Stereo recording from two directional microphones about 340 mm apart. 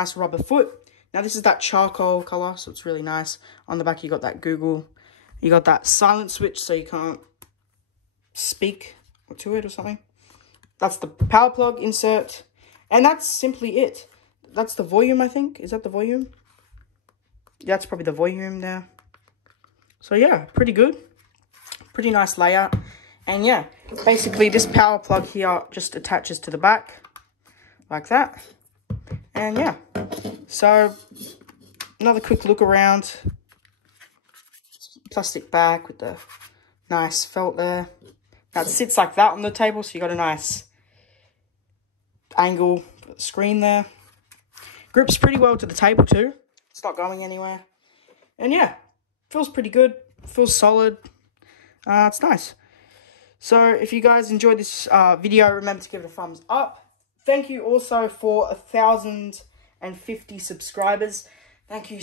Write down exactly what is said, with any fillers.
nice rubber foot. Now this is that charcoal colour, so it's really nice. On the back you got that Google. You got that silent switch so you can't speak to it or something. That's the power plug insert. And that's simply it. That's the volume, I think. Is that the volume? Yeah, that's probably the volume there. So yeah, pretty good. Pretty nice layout. And yeah, basically this power plug here just attaches to the back. Like that. And yeah. So, another quick look around. Plastic bag with the nice felt there. Now it sits like that on the table, so you got a nice angle for the screen there. Grips pretty well to the table too. It's not going anywhere. And yeah, feels pretty good. Feels solid. Uh, it's nice. So if you guys enjoyed this uh, video, remember to give it a thumbs up. Thank you also for a thousand and fifty subscribers. Thank you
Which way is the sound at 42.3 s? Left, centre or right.
Centre.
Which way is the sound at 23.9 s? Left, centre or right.
Centre.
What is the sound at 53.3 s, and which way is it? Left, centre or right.
Speech, left.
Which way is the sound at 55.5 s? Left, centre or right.
Centre.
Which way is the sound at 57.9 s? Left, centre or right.
Centre.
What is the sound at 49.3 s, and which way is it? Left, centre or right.
Speech, left.